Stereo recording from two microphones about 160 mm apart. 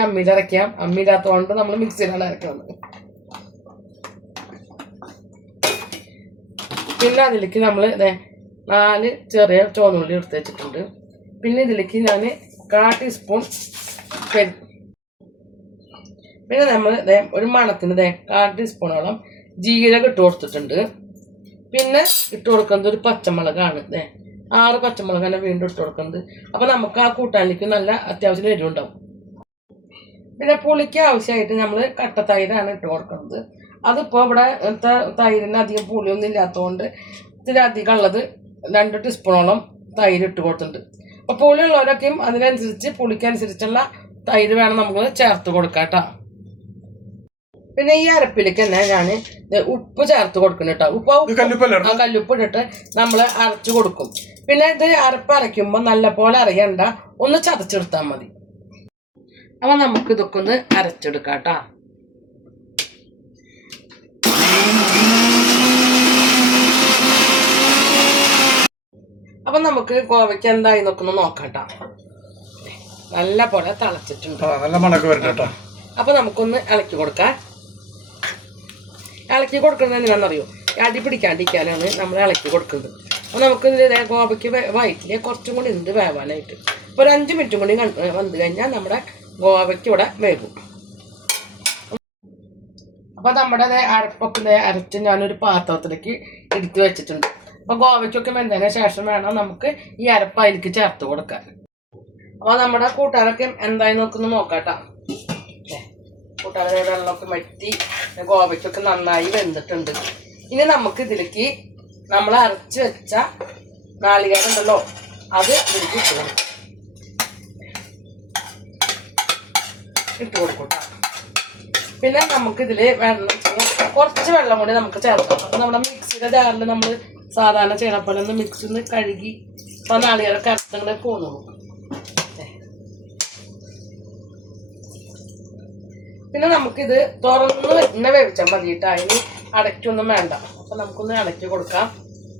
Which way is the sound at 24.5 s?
90° right.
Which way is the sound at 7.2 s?
90° right.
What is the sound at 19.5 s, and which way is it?
Speech, 85° right.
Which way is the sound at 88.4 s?
80° right.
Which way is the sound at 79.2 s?
90° right.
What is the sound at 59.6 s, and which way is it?
Speech, 90° right.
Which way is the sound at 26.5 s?
90° right.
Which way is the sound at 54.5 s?
65° right (ahead or behind).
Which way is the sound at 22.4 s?
90° right.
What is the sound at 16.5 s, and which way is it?
Speech, 90° right.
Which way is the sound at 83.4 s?
80° right.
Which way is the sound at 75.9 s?
90° right.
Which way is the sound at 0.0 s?
75° right (ahead or behind).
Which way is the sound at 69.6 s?
65° right (ahead or behind).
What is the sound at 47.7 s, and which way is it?
Speech, 80° right.